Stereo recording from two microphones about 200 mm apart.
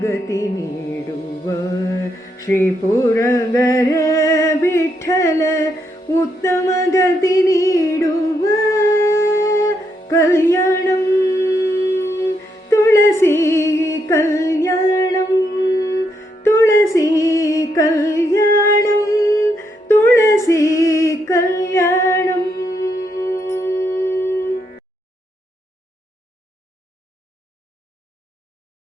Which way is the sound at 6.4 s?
15° left (ahead or behind).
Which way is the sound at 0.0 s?
15° left (ahead or behind).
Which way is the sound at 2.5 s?
10° left (ahead or behind).